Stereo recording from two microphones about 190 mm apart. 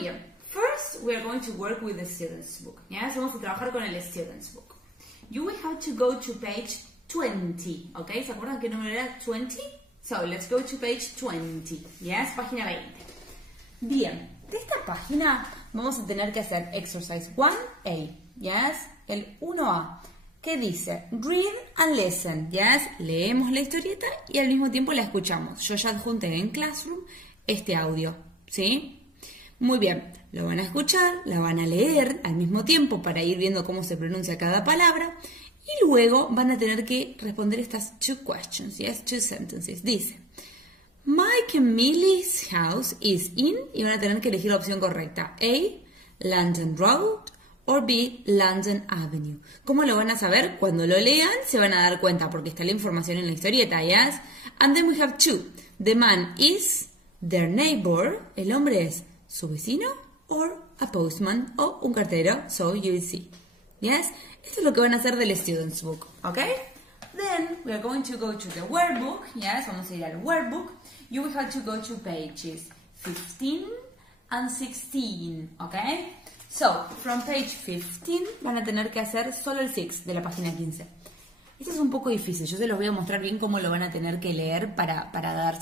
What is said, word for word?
Here, first we are going to work with the student's book. Yes, vamos a trabajar con el student's book. You will have to go to page twenty. Okay, ¿se acuerdan qué número era? twenty? So let's go to page twenty. Yes, página veinte. Bien, de esta página vamos a tener que hacer exercise one A. Yes, el uno A. ¿Qué dice? Read and listen. Yes, leemos la historieta y al mismo tiempo la escuchamos. Yo ya adjunté en Classroom este audio. ¿Sí? Muy bien, lo van a escuchar, la van a leer al mismo tiempo para ir viendo cómo se pronuncia cada palabra y luego van a tener que responder estas two questions, yes, two sentences. Dice, Mike and Millie's house is in, y van a tener que elegir la opción correcta. A, London Road, o B, London Avenue. ¿Cómo lo van a saber? Cuando lo lean se van a dar cuenta porque está la información en la historieta, yes? And then we have two. The man is their neighbor, el hombre es su vecino, or a postman, o un cartero, so you will see. Yes? Esto es lo que van a hacer del student's book, okay? Then we are going to go to the workbook. Yes, vamos a ir al workbook. You will have to go to pages fifteen and sixteen, okay? So, from page fifteen van a tener que hacer solo el six de la página quince. Esto es un poco difícil, yo se los voy a mostrar bien cómo lo van a tener que leer para, para darse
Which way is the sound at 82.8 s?
40° right (ahead or behind).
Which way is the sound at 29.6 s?
45° right (ahead or behind).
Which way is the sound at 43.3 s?
50° right (ahead or behind).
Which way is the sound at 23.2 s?
50° right (ahead or behind).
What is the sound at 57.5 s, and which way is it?
A woman's voice, 55° right (ahead or behind).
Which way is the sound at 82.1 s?
30° right (ahead or behind).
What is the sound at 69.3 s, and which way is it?
A woman's voice, centre (ahead or behind).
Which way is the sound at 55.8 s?
50° right (ahead or behind).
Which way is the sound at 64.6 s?
55° right (ahead or behind).